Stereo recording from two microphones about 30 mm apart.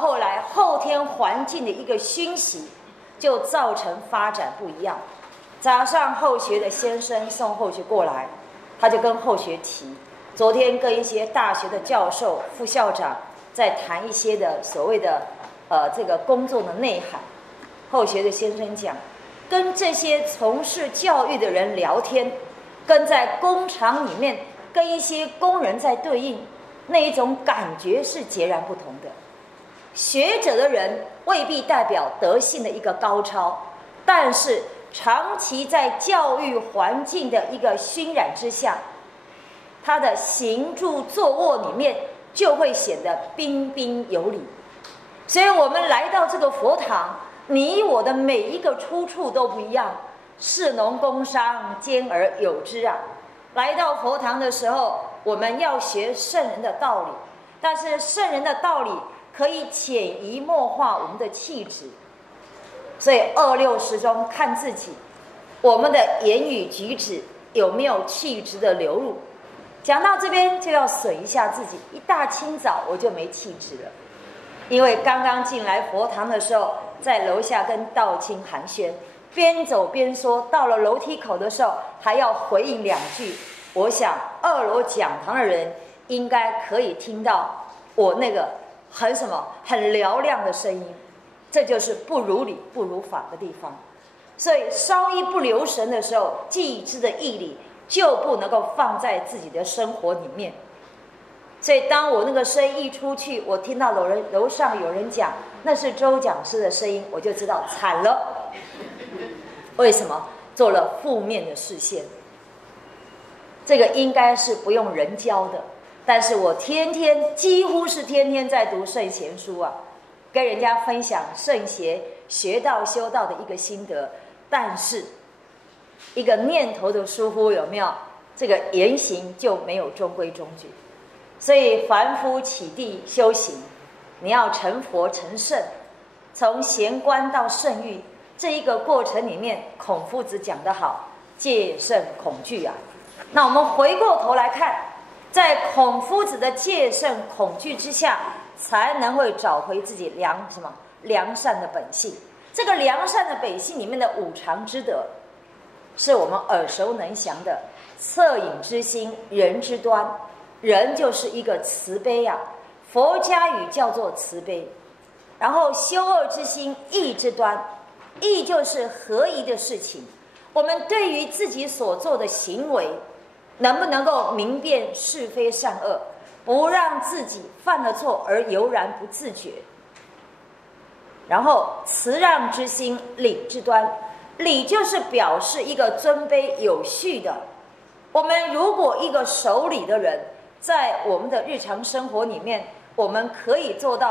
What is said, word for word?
后来后天环境的一个熏习，就造成发展不一样。早上后学的先生送后学过来，他就跟后学提，昨天跟一些大学的教授、副校长在谈一些的所谓的呃这个工作的内涵。后学的先生讲，跟这些从事教育的人聊天，跟在工厂里面跟一些工人在对应，那一种感觉是截然不同的。学者的人未必代表德性的一个高超，但是长期在教育环境的一个熏染之下，他的行住坐卧里面就会显得彬彬有礼。所以我们来到这个佛堂，你我的每一个出处都不一样，士农工商兼而有之啊。来到佛堂的时候，我们要学圣人的道理，但是圣人的道理可以潜移默化我们的气质。所以二六时中看自己，我们的言语举止有没有气质的流入。讲到这边就要损一下自己，一大清早我就没气质了，因为刚刚进来佛堂的时候，在楼下跟道亲寒暄，边走边说，到了楼梯口的时候还要回应两句。我想二楼讲堂的人应该可以听到我那个很什么很嘹亮的声音，这就是不如理不如法的地方。所以稍一不留神的时候，既知的义理就不能够放在自己的生活里面。所以当我那个声音一出去，我听到楼人楼上有人讲那是周讲师的声音，我就知道惨了。为什么？做了负面的视线。这个应该是不用人教的，但是我天天几乎是天天在读圣贤书啊，跟人家分享圣贤学道修道的一个心得，但是一个念头的疏忽，有没有？这个言行就没有中规中矩。所以凡夫起地修行，你要成佛成圣，从贤观到圣域，这一个过程里面，孔夫子讲得好，戒慎恐惧啊。那我们回过头来看，在孔夫子的戒慎恐惧之下，才能会找回自己良什么良善的本性。这个良善的本性里面的五常之德，是我们耳熟能详的恻隐之心，仁之端。人就是一个慈悲啊，佛家语叫做慈悲。然后修恶之心，义之端，义就是合宜的事情。我们对于自己所做的行为，能不能够明辨是非善恶，不让自己犯了错而悠然不自觉。然后慈让之心，礼之端，礼就是表示一个尊卑有序的。我们如果一个守礼的人，在我们的日常生活里面，我们可以做到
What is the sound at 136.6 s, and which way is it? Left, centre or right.
A woman's voice, right.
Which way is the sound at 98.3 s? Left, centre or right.
Right.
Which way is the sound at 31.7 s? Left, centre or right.
Right.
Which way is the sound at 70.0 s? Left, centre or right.
Right.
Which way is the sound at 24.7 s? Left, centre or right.
Right.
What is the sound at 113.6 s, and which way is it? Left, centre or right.
A woman's voice, right.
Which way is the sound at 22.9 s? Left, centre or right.
Right.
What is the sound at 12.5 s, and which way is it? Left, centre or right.
A woman's voice, right.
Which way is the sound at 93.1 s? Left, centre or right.
Right.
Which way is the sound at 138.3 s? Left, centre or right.
Right.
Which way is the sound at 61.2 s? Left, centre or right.
Right.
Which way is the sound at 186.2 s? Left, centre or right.
Right.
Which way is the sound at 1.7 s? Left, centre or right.
Right.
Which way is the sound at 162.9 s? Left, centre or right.
Right.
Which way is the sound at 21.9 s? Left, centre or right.
Right.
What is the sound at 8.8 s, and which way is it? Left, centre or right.
A woman's voice, right.